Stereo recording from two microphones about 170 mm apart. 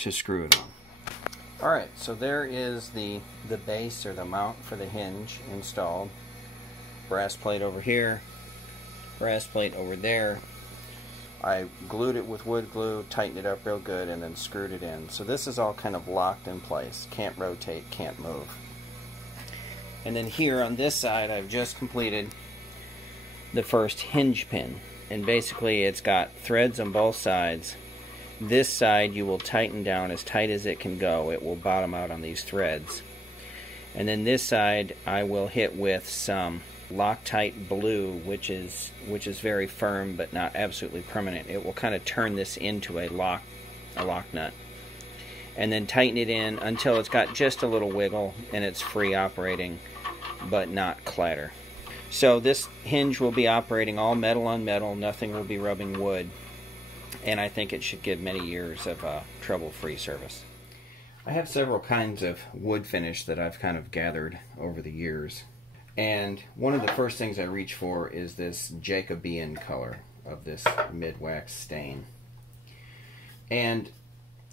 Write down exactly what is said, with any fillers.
to screw it on. Alright, so there is the, the base or the mount for the hinge installed. Brass plate over here, brass plate over there. I glued it with wood glue, tightened it up real good, and then screwed it in. So this is all kind of locked in place. Can't rotate, can't move. And then here on this side, I've just completed the first hinge pin. And basically it's got threads on both sides. This side you will tighten down as tight as it can go. It will bottom out on these threads. And then this side I will hit with some Loctite blue, which is which is very firm but not absolutely permanent. It will kind of turn this into a lock a lock nut. And then tighten it in until it's got just a little wiggle and it's free operating but not clatter. So this hinge will be operating all metal on metal, nothing will be rubbing wood, and I think it should give many years of uh, trouble-free service. I have several kinds of wood finish that I've kind of gathered over the years, and one of the first things I reach for is this Jacobean color of this mid-wax stain. And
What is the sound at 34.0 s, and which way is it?
Speech, centre (ahead or behind).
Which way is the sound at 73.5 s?
50° left (ahead or behind).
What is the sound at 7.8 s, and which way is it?
Speech, 50° left (ahead or behind).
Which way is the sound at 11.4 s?
10° left (ahead or behind).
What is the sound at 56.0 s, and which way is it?
Speech, centre (ahead or behind).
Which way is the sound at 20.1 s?
35° left (ahead or behind).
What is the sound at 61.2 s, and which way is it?
Speech, 55° left (ahead or behind).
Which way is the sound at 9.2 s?
45° left (ahead or behind).